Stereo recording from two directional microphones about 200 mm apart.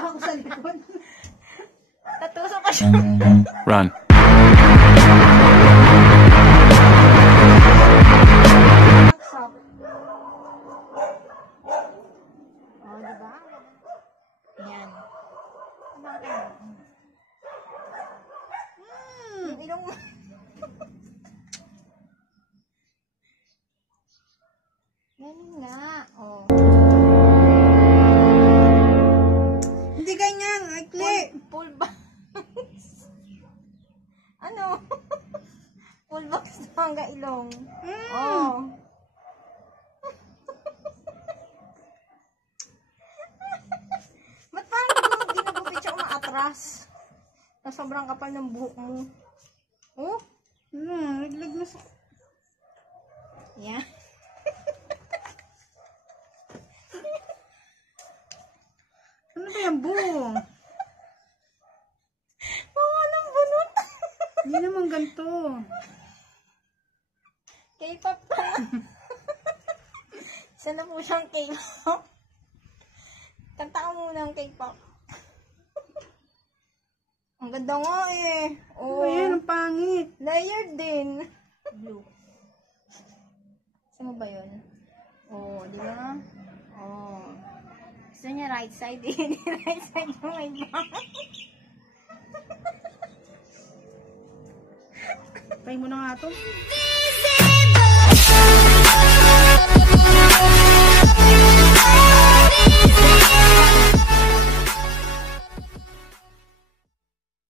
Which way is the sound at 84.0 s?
20° right (ahead or behind).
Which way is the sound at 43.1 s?
15° right (ahead or behind).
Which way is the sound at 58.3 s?
10° left (ahead or behind).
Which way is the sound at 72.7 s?
20° right (ahead or behind).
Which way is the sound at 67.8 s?
20° right (ahead or behind).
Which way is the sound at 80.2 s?
15° right (ahead or behind).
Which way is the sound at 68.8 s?
15° right (ahead or behind).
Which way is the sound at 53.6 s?
25° right (ahead or behind).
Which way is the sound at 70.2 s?
15° right (ahead or behind).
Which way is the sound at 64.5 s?
Centre (ahead or behind).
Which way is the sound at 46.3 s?
15° right (ahead or behind).